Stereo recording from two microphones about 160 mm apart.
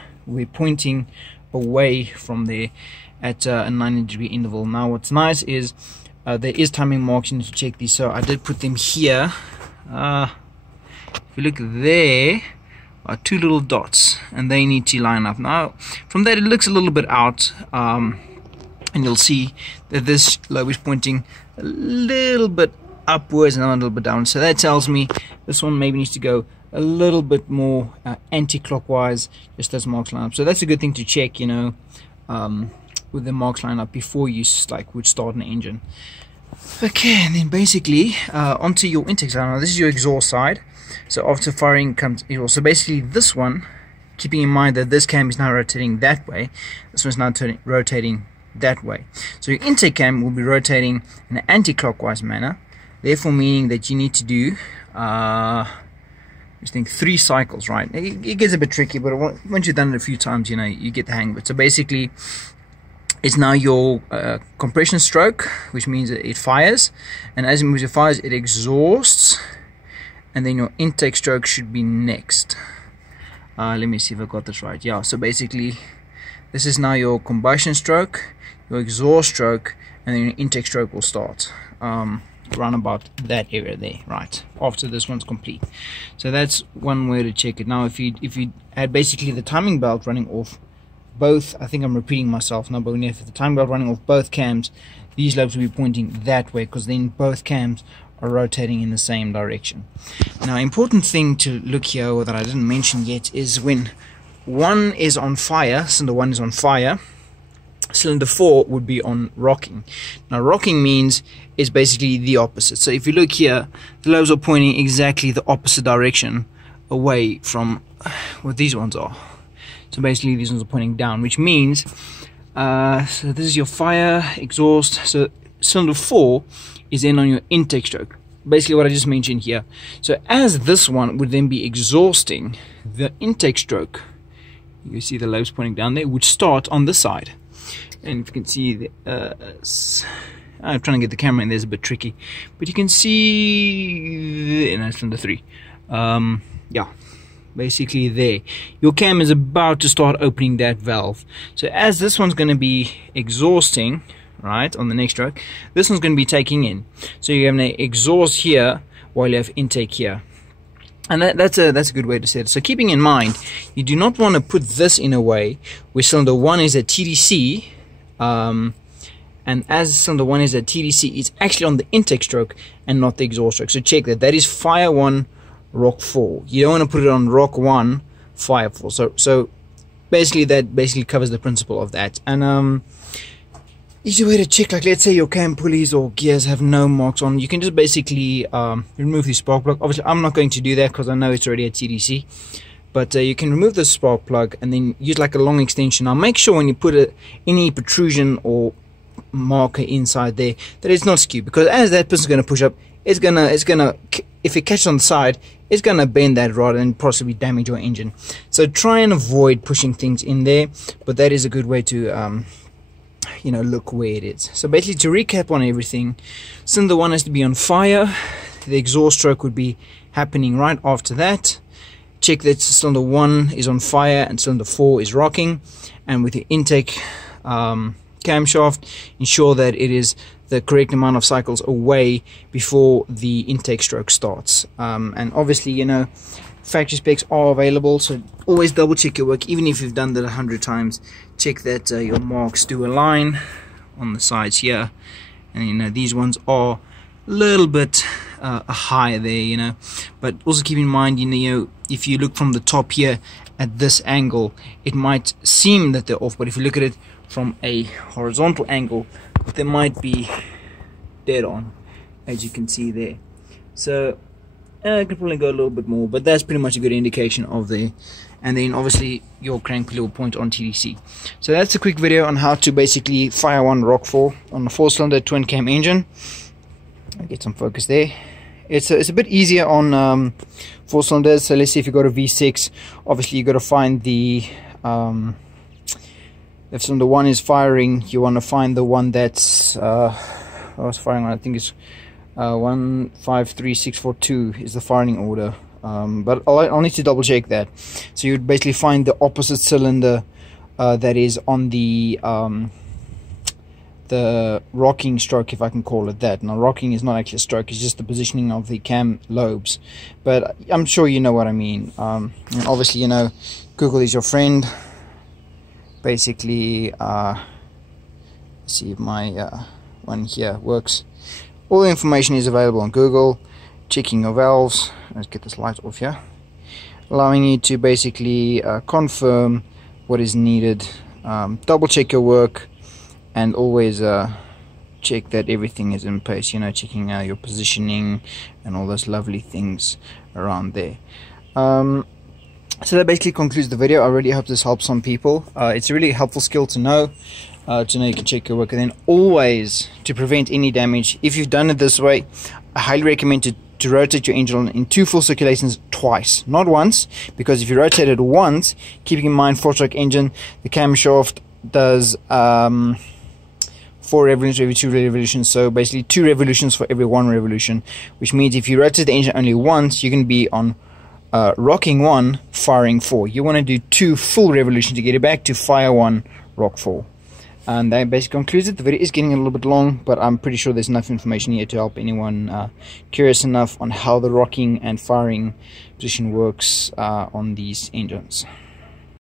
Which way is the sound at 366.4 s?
10° left (ahead or behind).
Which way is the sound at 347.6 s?
35° left (ahead or behind).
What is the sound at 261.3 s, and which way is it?
A man's voice, 5° right (ahead or behind).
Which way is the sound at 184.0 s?
Centre (ahead or behind).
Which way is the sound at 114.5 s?
Centre (ahead or behind).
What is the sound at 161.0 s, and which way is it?
Speech, centre (ahead or behind).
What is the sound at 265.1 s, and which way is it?
Speech, 5° right (ahead or behind).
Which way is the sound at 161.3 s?
15° right (ahead or behind).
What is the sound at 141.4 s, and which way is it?
Speech, 15° right (ahead or behind).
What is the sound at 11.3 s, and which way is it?
Speech, centre (ahead or behind).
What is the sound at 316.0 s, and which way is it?
Speech, 15° left (ahead or behind).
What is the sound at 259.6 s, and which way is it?
Speech, 25° right (ahead or behind).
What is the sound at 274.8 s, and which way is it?
Speech, 5° left (ahead or behind).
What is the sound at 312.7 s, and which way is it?
Speech, 25° left (ahead or behind).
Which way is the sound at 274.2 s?
Centre (ahead or behind).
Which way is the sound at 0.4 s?
10° right (ahead or behind).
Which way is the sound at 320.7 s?
30° left (ahead or behind).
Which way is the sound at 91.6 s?
Centre (ahead or behind).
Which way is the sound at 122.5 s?
5° right (ahead or behind).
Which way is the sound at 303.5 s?
Centre (ahead or behind).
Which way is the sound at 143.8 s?
5° right (ahead or behind).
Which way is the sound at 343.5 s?
25° left (ahead or behind).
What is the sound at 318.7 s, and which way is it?
Speech, 30° left (ahead or behind).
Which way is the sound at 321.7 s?
5° left (ahead or behind).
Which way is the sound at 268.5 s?
5° left (ahead or behind).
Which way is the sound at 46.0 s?
Centre (ahead or behind).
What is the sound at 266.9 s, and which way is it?
Speech, 15° left (ahead or behind).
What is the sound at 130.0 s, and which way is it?
Speech, 10° left (ahead or behind).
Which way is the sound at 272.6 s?
35° left (ahead or behind).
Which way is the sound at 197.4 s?
15° left (ahead or behind).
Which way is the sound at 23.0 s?
Centre (ahead or behind).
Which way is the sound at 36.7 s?
Centre (ahead or behind).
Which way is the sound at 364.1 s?
5° left (ahead or behind).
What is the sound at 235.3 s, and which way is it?
Speech, 10° left (ahead or behind).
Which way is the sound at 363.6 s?
10° left (ahead or behind).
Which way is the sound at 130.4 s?
5° right (ahead or behind).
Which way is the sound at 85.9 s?
5° left (ahead or behind).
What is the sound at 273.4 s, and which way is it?
Speech, 10° left (ahead or behind).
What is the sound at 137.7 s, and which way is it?
Speech, 5° right (ahead or behind).